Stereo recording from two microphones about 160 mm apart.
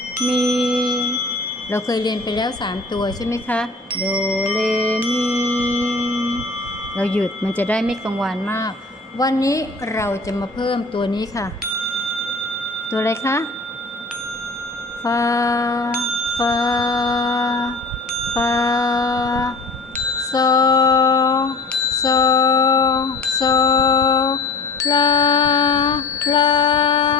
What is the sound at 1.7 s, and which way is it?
A woman's voice, 25° left (ahead or behind).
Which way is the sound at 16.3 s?
20° left (ahead or behind).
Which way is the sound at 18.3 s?
15° left (ahead or behind).